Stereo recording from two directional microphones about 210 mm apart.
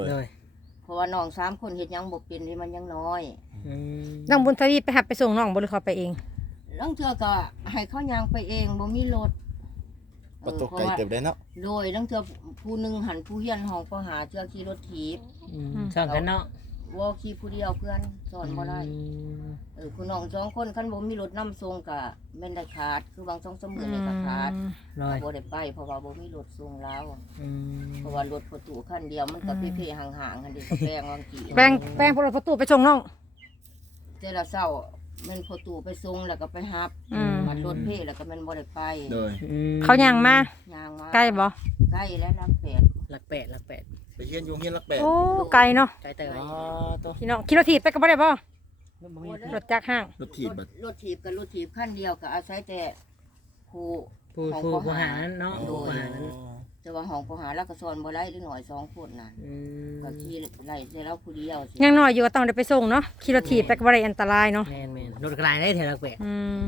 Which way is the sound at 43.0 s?
55° left (ahead or behind).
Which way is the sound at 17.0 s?
20° left (ahead or behind).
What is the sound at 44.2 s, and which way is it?
Speech, 50° right (ahead or behind).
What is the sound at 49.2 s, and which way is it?
Speech, 10° left (ahead or behind).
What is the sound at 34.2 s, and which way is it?
Speech, 20° left (ahead or behind).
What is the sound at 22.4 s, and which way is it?
Speech, 25° left (ahead or behind).